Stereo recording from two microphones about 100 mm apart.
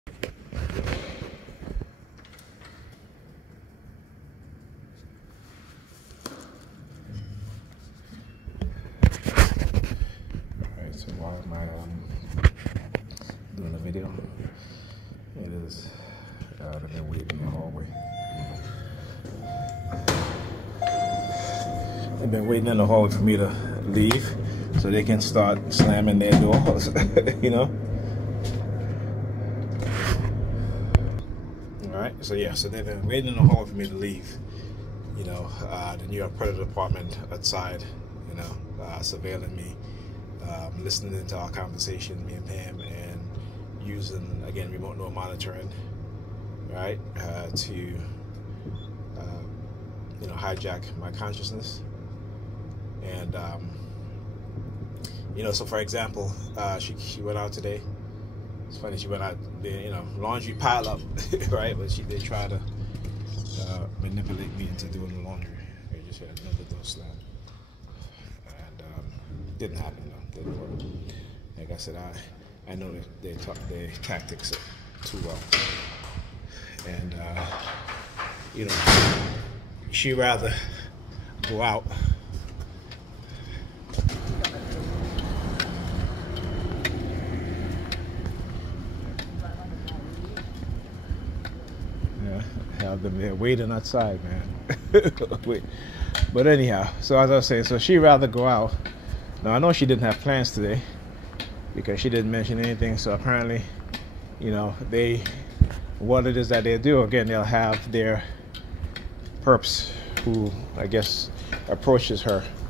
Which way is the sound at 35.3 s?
35° right (ahead or behind).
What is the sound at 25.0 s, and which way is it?
Speech, 80° right.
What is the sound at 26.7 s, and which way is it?
Speech, 85° right.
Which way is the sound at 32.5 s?
40° right (ahead or behind).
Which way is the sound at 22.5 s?
50° right (ahead or behind).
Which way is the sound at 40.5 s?
30° right (ahead or behind).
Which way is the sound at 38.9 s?
30° right (ahead or behind).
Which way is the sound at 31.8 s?
25° right (ahead or behind).